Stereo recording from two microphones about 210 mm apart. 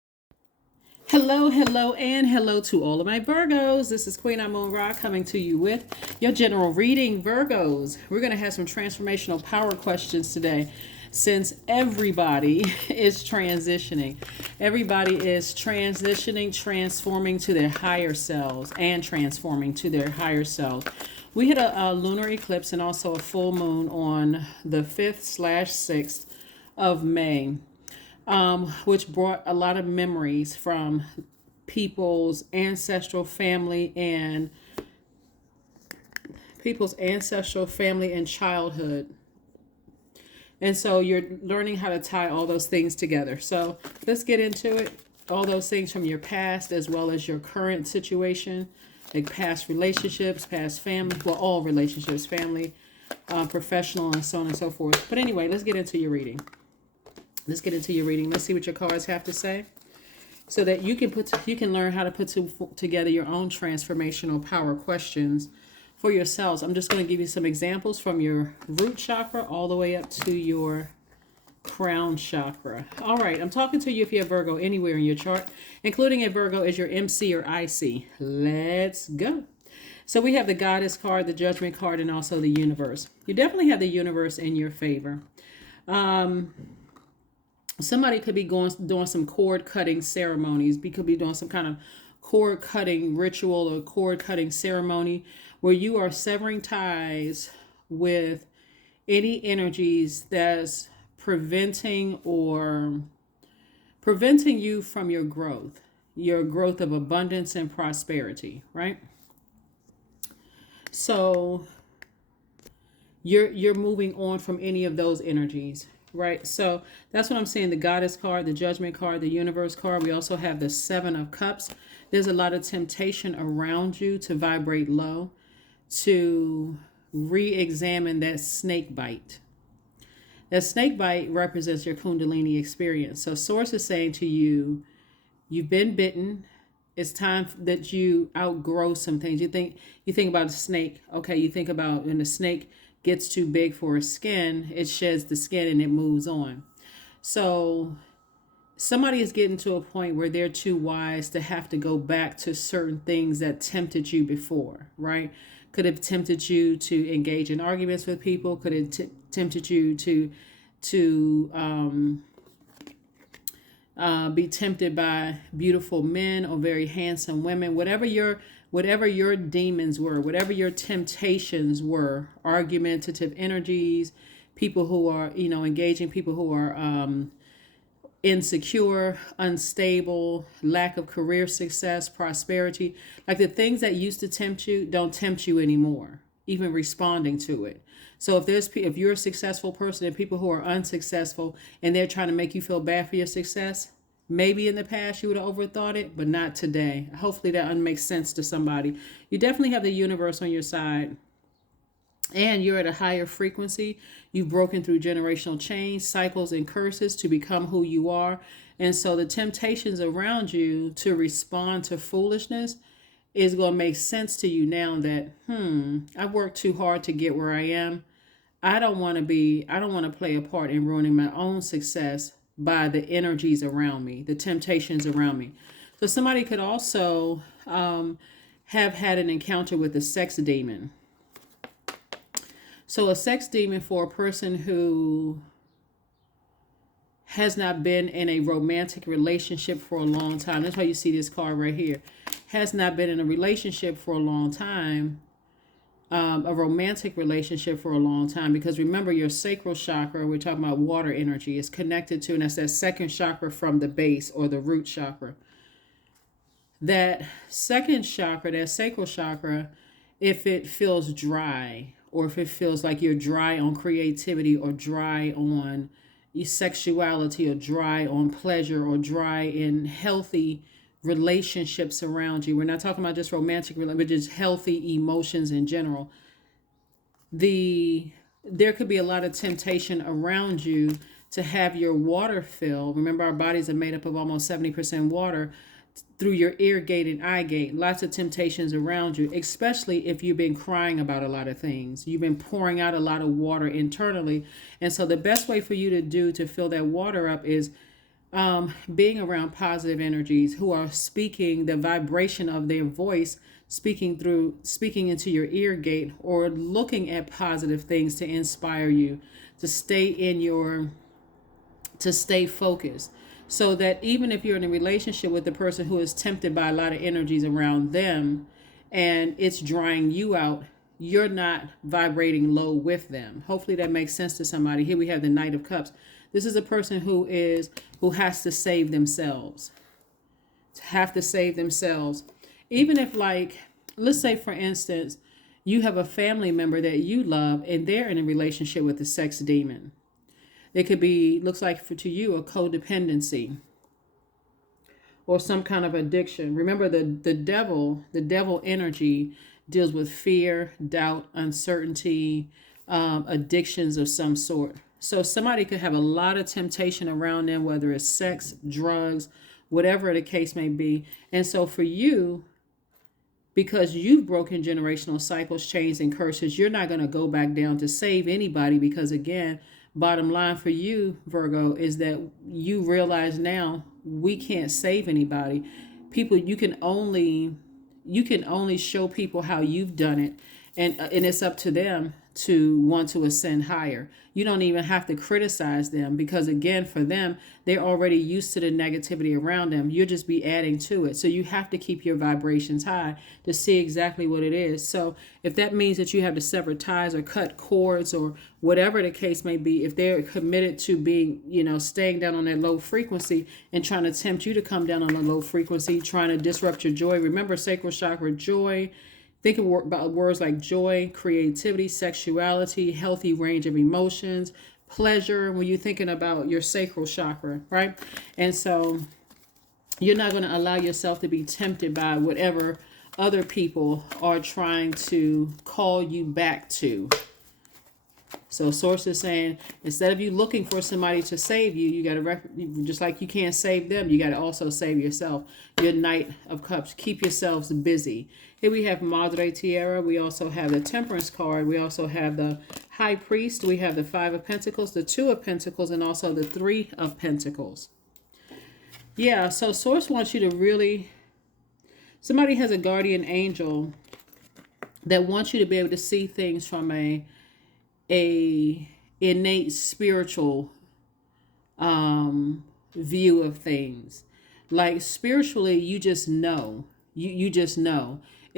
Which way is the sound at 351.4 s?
35° left (ahead or behind).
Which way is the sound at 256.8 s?
40° left (ahead or behind).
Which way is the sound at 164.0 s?
40° left (ahead or behind).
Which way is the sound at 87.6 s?
40° left (ahead or behind).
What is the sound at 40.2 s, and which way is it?
Speech, 35° left (ahead or behind).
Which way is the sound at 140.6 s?
45° left (ahead or behind).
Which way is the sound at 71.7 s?
35° left (ahead or behind).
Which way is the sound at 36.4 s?
35° left (ahead or behind).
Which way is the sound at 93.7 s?
40° left (ahead or behind).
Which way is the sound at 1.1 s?
30° left (ahead or behind).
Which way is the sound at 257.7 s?
40° left (ahead or behind).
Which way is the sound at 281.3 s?
40° left (ahead or behind).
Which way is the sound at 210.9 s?
40° left (ahead or behind).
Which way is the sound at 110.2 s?
35° left (ahead or behind).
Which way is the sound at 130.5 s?
40° left (ahead or behind).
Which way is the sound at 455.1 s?
40° left (ahead or behind).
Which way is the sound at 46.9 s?
35° left (ahead or behind).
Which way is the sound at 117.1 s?
40° left (ahead or behind).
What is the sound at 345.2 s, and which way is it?
Speech, 45° left (ahead or behind).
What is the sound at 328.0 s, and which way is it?
Speech, 40° left (ahead or behind).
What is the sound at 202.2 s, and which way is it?
Speech, 45° left (ahead or behind).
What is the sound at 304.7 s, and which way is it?
Speech, 40° left (ahead or behind).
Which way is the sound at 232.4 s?
40° left (ahead or behind).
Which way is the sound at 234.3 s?
40° left (ahead or behind).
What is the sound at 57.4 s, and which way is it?
Speech, 40° left (ahead or behind).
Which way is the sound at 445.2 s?
45° left (ahead or behind).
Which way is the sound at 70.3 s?
35° left (ahead or behind).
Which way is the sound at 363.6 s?
40° left (ahead or behind).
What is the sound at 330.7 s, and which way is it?
Speech, 40° left (ahead or behind).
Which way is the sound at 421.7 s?
35° left (ahead or behind).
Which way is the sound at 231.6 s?
15° right (ahead or behind).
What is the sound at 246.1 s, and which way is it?
Speech, 40° left (ahead or behind).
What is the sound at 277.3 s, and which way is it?
Speech, 40° left (ahead or behind).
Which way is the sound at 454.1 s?
5° left (ahead or behind).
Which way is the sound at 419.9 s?
40° left (ahead or behind).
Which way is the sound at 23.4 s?
35° left (ahead or behind).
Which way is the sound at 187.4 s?
40° left (ahead or behind).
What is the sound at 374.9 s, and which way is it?
Speech, 40° left (ahead or behind).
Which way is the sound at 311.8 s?
40° left (ahead or behind).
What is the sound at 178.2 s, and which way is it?
Speech, 40° left (ahead or behind).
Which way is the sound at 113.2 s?
35° left (ahead or behind).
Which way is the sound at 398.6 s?
45° left (ahead or behind).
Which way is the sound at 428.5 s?
40° left (ahead or behind).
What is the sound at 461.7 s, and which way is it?
Speech, 40° left (ahead or behind).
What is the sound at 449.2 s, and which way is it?
Speech, 40° left (ahead or behind).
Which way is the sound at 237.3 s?
40° left (ahead or behind).